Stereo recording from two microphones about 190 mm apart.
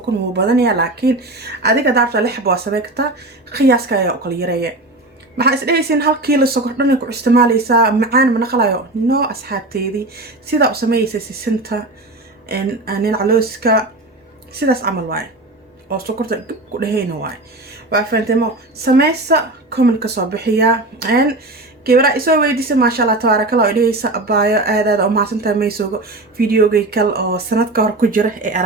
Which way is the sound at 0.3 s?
60° right (ahead or behind).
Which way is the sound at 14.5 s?
55° right (ahead or behind).